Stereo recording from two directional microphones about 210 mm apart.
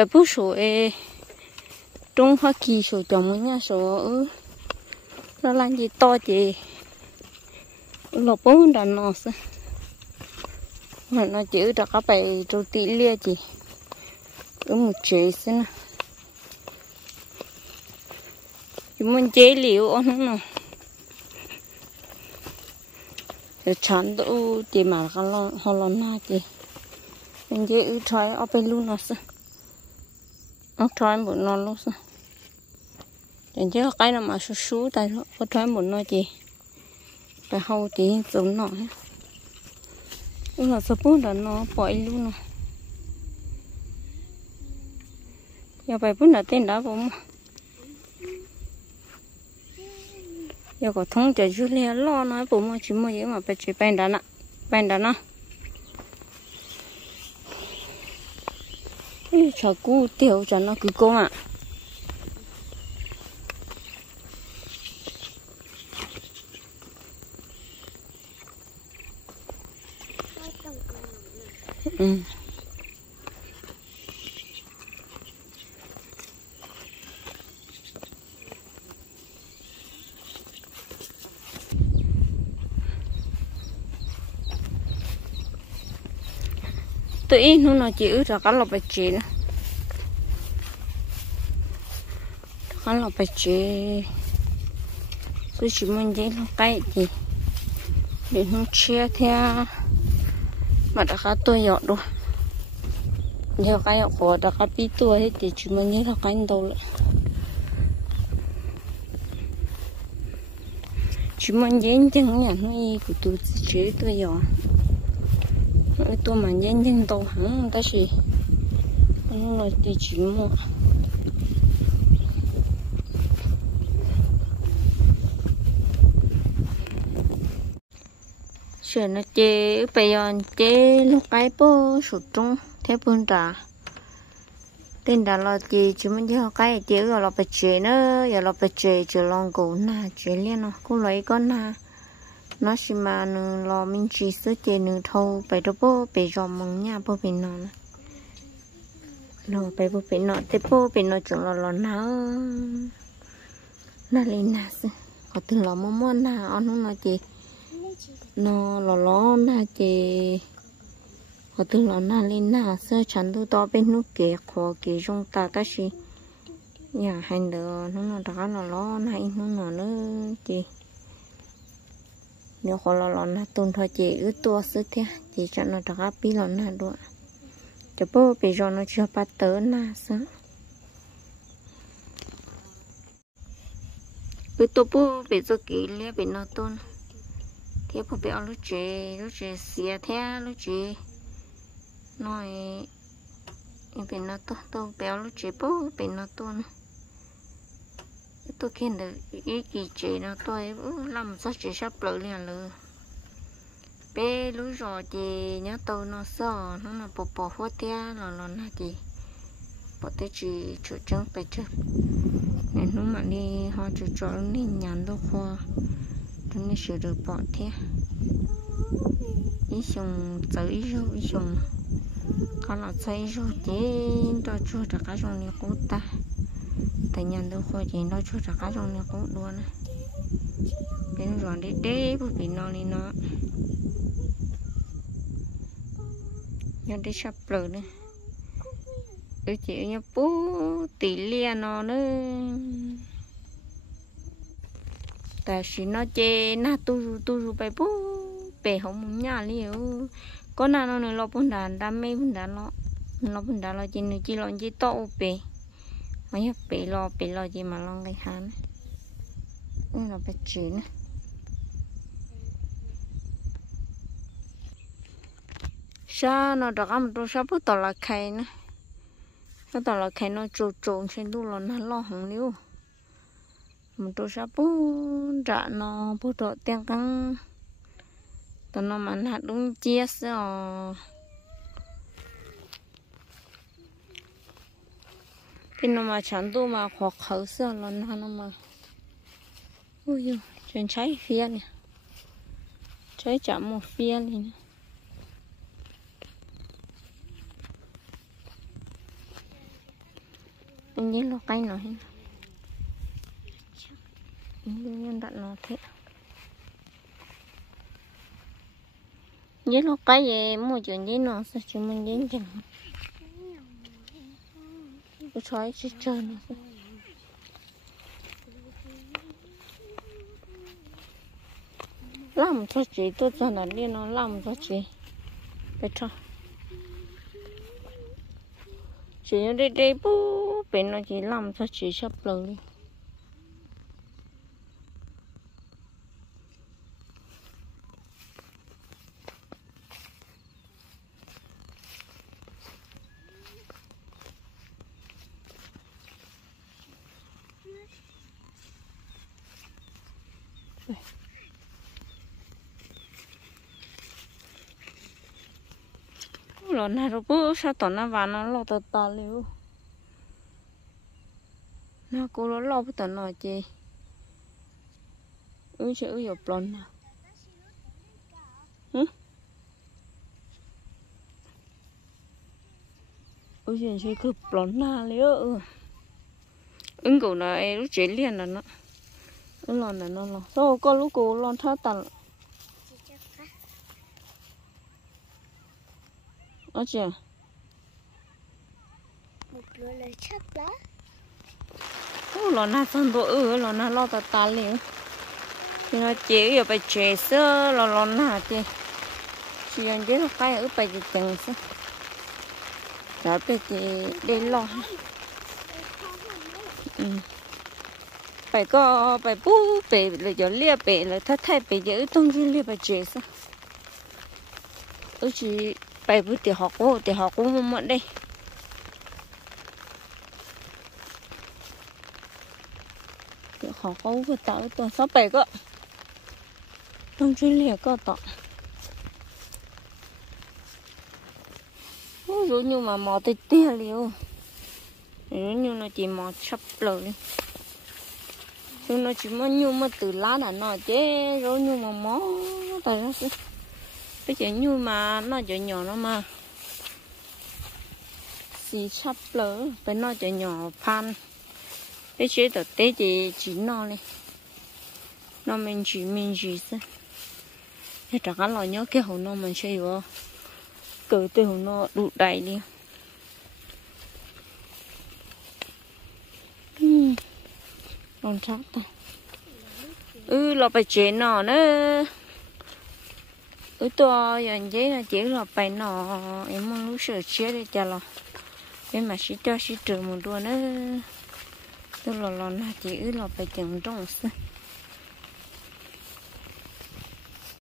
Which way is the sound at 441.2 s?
20° right (ahead or behind).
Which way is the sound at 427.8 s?
40° left (ahead or behind).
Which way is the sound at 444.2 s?
10° right (ahead or behind).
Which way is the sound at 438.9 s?
15° right (ahead or behind).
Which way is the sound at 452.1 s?
5° right (ahead or behind).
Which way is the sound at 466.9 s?
35° right (ahead or behind).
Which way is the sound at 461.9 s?
5° right (ahead or behind).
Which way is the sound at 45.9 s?
5° right (ahead or behind).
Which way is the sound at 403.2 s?
20° right (ahead or behind).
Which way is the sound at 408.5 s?
20° right (ahead or behind).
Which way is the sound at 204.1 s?
5° right (ahead or behind).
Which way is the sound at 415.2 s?
25° right (ahead or behind).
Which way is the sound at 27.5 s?
15° right (ahead or behind).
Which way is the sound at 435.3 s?
5° right (ahead or behind).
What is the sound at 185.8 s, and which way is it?
Speech, 5° right (ahead or behind).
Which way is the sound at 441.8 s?
25° right (ahead or behind).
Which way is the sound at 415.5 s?
10° right (ahead or behind).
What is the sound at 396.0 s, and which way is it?
Speech, 10° right (ahead or behind).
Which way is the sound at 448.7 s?
20° right (ahead or behind).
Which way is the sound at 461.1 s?
30° left (ahead or behind).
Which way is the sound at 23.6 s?
20° right (ahead or behind).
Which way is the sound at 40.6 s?
Centre (ahead or behind).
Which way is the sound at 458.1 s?
5° right (ahead or behind).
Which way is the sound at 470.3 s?
10° right (ahead or behind).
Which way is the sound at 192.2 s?
5° right (ahead or behind).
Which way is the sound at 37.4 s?
10° right (ahead or behind).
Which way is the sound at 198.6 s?
5° right (ahead or behind).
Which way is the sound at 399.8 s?
15° right (ahead or behind).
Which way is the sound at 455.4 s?
10° right (ahead or behind).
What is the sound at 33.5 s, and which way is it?
Speech, 5° right (ahead or behind).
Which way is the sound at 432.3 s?
15° right (ahead or behind).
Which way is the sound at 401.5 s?
30° right (ahead or behind).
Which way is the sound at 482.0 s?
10° right (ahead or behind).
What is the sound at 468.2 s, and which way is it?
Speech, 30° right (ahead or behind).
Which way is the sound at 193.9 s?
5° right (ahead or behind).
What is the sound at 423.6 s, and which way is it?
Speech, 20° right (ahead or behind).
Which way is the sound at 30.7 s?
5° right (ahead or behind).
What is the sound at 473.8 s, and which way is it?
Speech, 20° right (ahead or behind).